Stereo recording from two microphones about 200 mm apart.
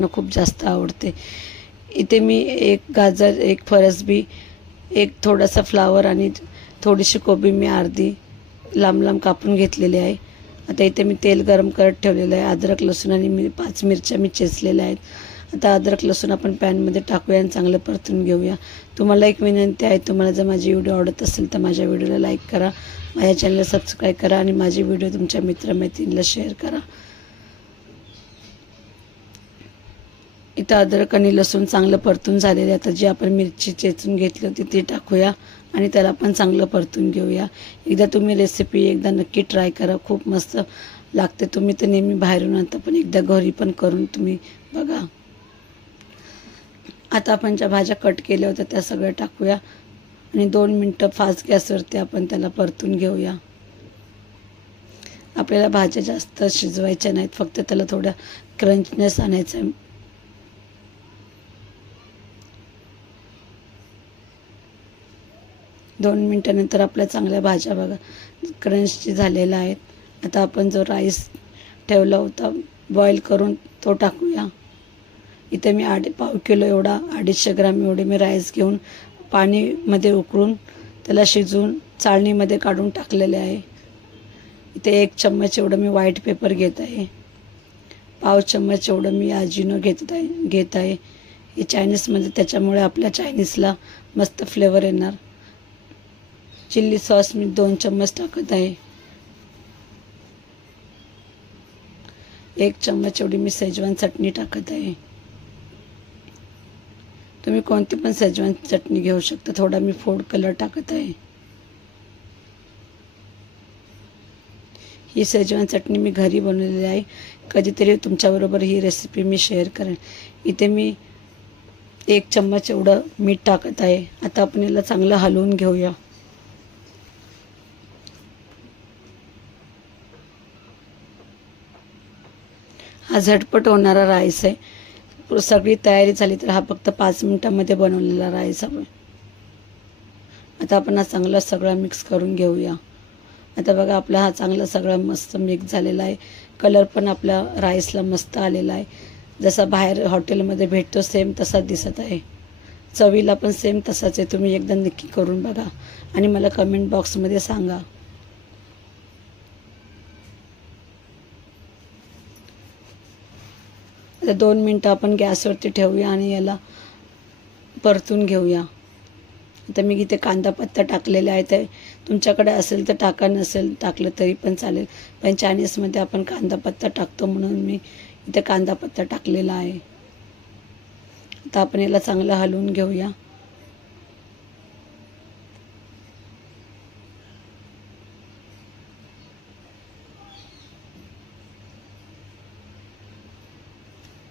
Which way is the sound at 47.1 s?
45° left (ahead or behind).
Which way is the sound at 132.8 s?
50° left (ahead or behind).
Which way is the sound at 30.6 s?
45° left (ahead or behind).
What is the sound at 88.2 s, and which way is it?
Speech, 40° left (ahead or behind).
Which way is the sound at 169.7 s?
35° left (ahead or behind).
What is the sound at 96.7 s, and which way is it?
Speech, 40° left (ahead or behind).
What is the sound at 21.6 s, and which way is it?
Speech, 40° left (ahead or behind).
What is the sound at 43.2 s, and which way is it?
Speech, 40° left (ahead or behind).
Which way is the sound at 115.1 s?
40° left (ahead or behind).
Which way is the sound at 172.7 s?
40° left (ahead or behind).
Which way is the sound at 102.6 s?
40° left (ahead or behind).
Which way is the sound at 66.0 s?
40° left (ahead or behind).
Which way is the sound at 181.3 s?
40° left (ahead or behind).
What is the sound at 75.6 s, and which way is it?
A woman's voice, 40° left (ahead or behind).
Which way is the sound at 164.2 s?
40° left (ahead or behind).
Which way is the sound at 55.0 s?
45° left (ahead or behind).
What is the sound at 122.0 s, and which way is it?
A woman's voice, 45° left (ahead or behind).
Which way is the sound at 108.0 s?
40° left (ahead or behind).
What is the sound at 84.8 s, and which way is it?
A woman's voice, 40° left (ahead or behind).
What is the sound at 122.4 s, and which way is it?
A woman's voice, 35° left (ahead or behind).